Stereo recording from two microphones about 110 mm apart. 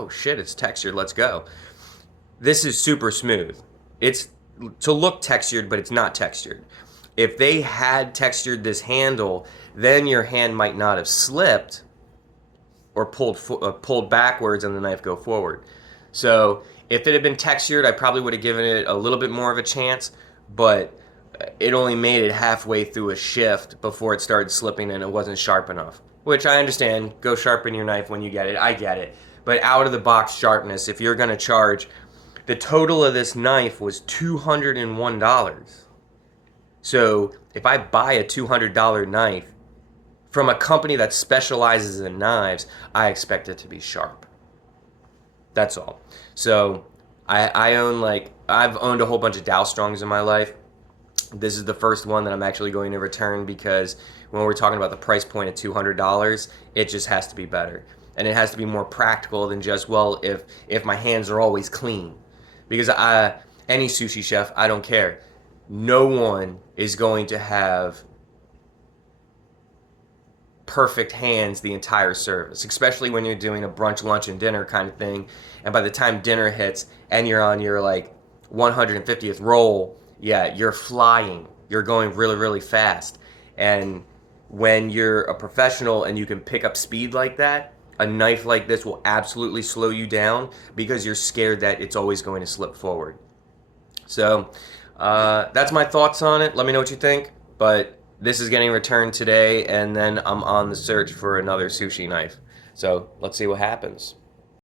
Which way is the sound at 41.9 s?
35° left (ahead or behind).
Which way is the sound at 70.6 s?
40° left (ahead or behind).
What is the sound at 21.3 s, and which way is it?
Speech, 35° left (ahead or behind).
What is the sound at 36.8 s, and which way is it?
Speech, 35° left (ahead or behind).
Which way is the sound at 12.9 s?
35° left (ahead or behind).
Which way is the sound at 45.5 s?
35° left (ahead or behind).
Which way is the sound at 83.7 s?
35° left (ahead or behind).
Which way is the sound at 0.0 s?
35° left (ahead or behind).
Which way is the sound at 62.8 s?
35° left (ahead or behind).